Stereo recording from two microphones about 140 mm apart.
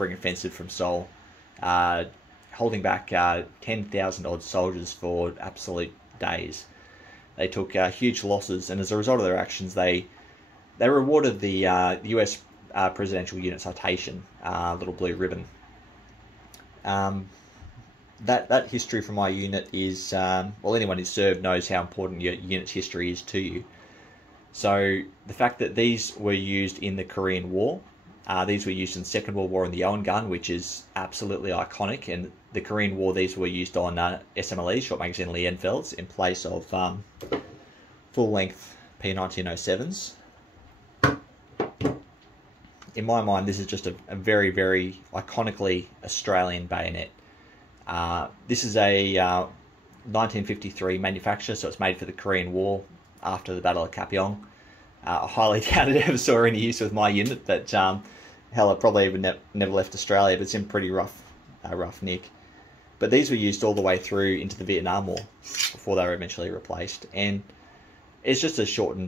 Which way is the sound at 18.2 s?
25° left (ahead or behind).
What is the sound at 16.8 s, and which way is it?
Speech, 25° left (ahead or behind).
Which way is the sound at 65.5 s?
10° left (ahead or behind).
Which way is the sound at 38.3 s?
20° left (ahead or behind).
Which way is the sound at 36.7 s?
50° left (ahead or behind).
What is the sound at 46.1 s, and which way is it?
Speech, 15° left (ahead or behind).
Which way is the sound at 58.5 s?
25° left (ahead or behind).